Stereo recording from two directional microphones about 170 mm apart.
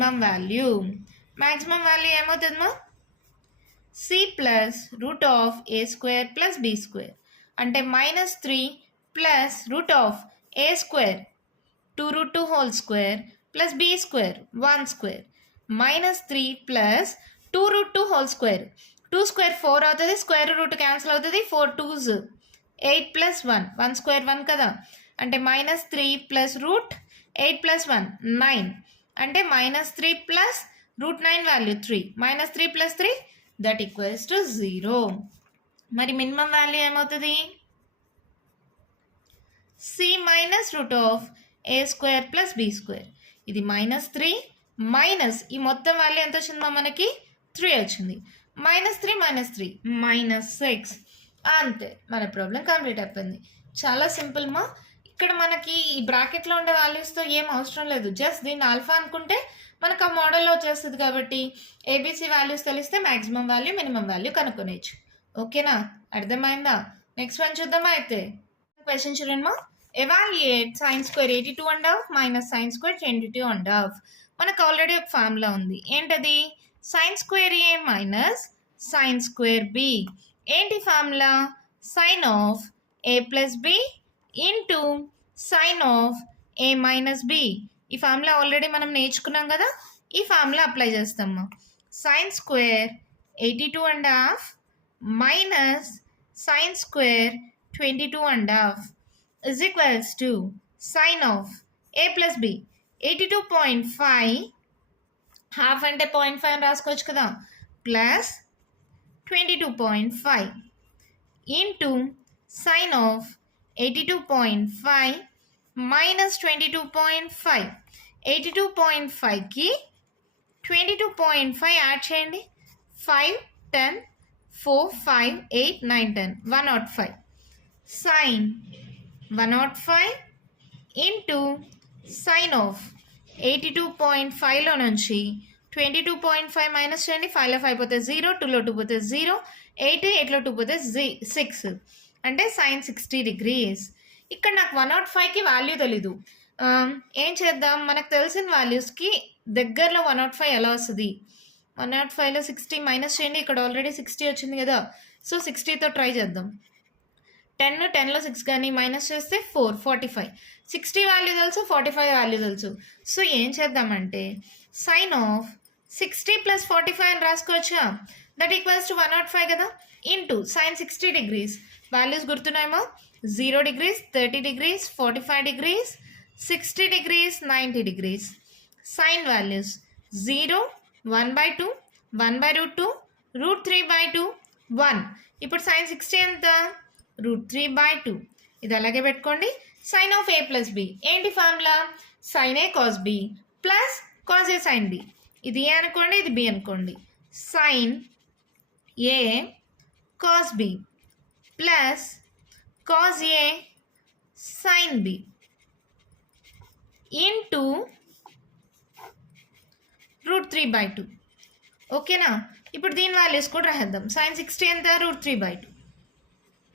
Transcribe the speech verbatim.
value maximum value ఏమవుతుందమ్మా C plus root of A square plus B square అంటే minus three plus root of A square two root two whole square plus B square one square minus three plus two root two whole square two square four అవుతుంది square root cancel అవుతుంది four twos eight plus one one square one కదా అంటే minus three plus root eight plus one nine అంటే minus three plus root nine value three minus three plus three that equals to zero మరి minimum value ఏమవుతుంది C minus root of A square plus B square ఇది minus three minus ఈ మొత్తం value ఎంత వచ్చిందో మనకి three వచ్చింది minus three minus three minus six అంతే మన ప్రాబ్లం కంప్లీట్ అయిపోయింది చాలా సింపుల్ మా ఇక్కడ మనకి ఈ బ్రాకెట్లో ఉండే వాల్యూస్తో ఏం అవసరం లేదు జస్ట్ దీన్ని ఆల్ఫా అనుకుంటే మనకు ఆ మోడల్లో వచ్చేస్తుంది కాబట్టి ఏబీసీ వాల్యూస్ తెలిస్తే మ్యాక్సిమం వాల్యూ మినిమం వాల్యూ కనుక్కొనేచ్చు ఓకేనా అర్థమైందా నెక్స్ట్ వన్ చూద్దామా అయితే క్వశ్చన్ చూడండి మా evaluate sine square eighty two and half minus sine square twenty two and half మనకు ఆల్రెడీ ఒక ఫార్ములా ఉంది ఏంటది సైన్ స్క్వేర్ ఏ మైనస్ సైన్ స్క్వేర్ బి ఏంటి formula sign of A plus B into sine of A minus B ఈ formula already మనం నేర్చుకున్నాం కదా ఈ ఫార్ములా అప్లై చేస్తాము sine square eighty two and half minus sine square twenty two and half is equals to sign of A plus B eighty two point five half అంటే point five అని రాసుకోవచ్చు కదా plus twenty two point five into sine of eighty two point five minus twenty two point five eighty two point ఫైవ్కి twenty two point five add చేయండి five ten four five eight nine ten one not five sine one not five into sine of eighty two point ఫైవ్లో నుంచి twenty two point five minus చేయండి ఫైవ్లో five పోతే zero టూలో two పోతే zero eight ఎయిట్లో two పోతే G six అంటే సైన్ సిక్స్టీ డిగ్రీస్ ఇక్కడ నాకు వన్ నాట్ ఫైవ్కి వాల్యూ తెలీదు ఏం చేద్దాం మనకు తెలిసిన వాల్యూస్కి దగ్గరలో వన్ నాట్ ఫైవ్ ఎలా వస్తుంది వన్ నాట్ ఫైవ్లో సిక్స్టీ మైనస్ చేయండి ఇక్కడ ఆల్రెడీ సిక్స్టీ వచ్చింది కదా సో సిక్స్టీతో ట్రై చేద్దాం టెన్ టెన్లో సిక్స్ కానీ మైనస్ చేస్తే four forty five sixty value తెలుసు ఫార్టీ ఫైవ్ వాల్యూ తెలుసు సో ఏం చేద్దామంటే sign of sixty plus forty five అని రాసుకోవచ్చా that equals to one not five కదా into sine sixty degrees values గుర్తున్నాయేమో zero degrees thirty degrees forty five degrees sixty degrees ninety degrees sign values zero one by two one by root two root three by two one ఇప్పుడు sine sixty ఎంత root three by two ఇది అలాగే పెట్టుకోండి sign of A plus B ఏంటి formula sign A cos B plus cos A sign B ఇది ఏ అనుకోండి ఇది B అనుకోండి sign A cos B plus cos A sign B into root three by two ఓకేనా ఇప్పుడు దీని వాల్యూస్ కూడా రాద్దాం సైన్ సిక్స్టీ ఎంత రూట్ త్రీ బై టూ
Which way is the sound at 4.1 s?
45° left (ahead or behind).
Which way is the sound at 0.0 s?
45° left (ahead or behind).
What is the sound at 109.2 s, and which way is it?
A woman's voice, 50° left (ahead or behind).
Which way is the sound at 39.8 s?
45° left (ahead or behind).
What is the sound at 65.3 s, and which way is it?
A woman's voice, 40° left (ahead or behind).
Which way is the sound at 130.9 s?
50° left (ahead or behind).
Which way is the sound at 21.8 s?
45° left (ahead or behind).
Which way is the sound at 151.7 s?
45° left (ahead or behind).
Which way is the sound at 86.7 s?
45° left (ahead or behind).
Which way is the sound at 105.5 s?
45° left (ahead or behind).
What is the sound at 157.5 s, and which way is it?
A woman's voice, 40° left (ahead or behind).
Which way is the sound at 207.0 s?
45° left (ahead or behind).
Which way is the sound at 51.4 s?
30° left (ahead or behind).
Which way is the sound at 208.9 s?
5° left (ahead or behind).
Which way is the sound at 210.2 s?
50° left (ahead or behind).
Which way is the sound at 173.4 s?
45° left (ahead or behind).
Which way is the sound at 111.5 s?
50° left (ahead or behind).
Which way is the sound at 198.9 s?
50° left (ahead or behind).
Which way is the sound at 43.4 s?
45° left (ahead or behind).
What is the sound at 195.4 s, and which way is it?
Speech, 50° left (ahead or behind).